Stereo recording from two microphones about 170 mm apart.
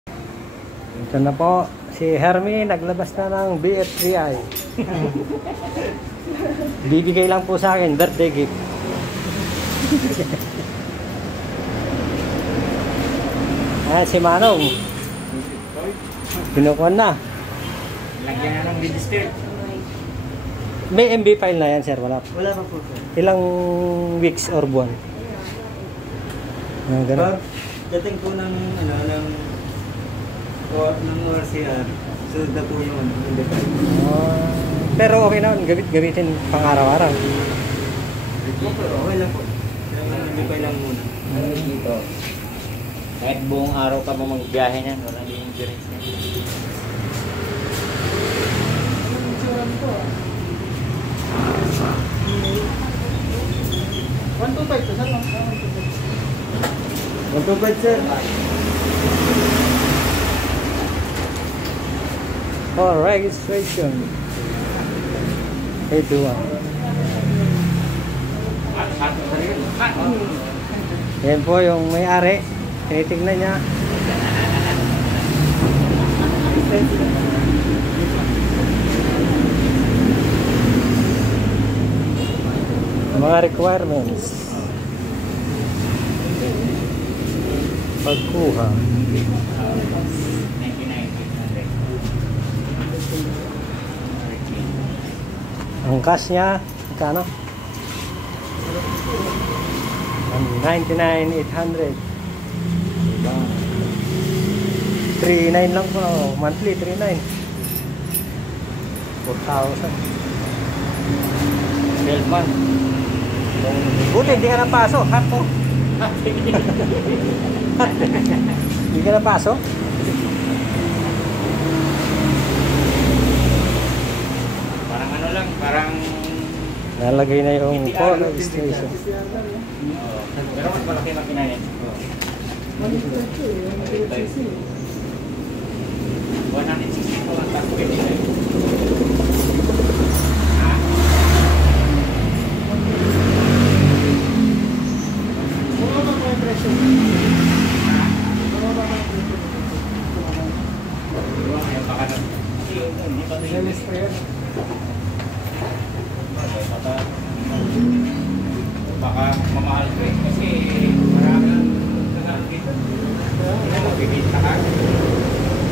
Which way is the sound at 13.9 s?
30° right (ahead or behind).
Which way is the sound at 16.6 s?
25° right (ahead or behind).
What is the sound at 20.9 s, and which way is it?
A man's voice, 30° right (ahead or behind).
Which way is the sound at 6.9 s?
25° right (ahead or behind).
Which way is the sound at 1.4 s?
10° right (ahead or behind).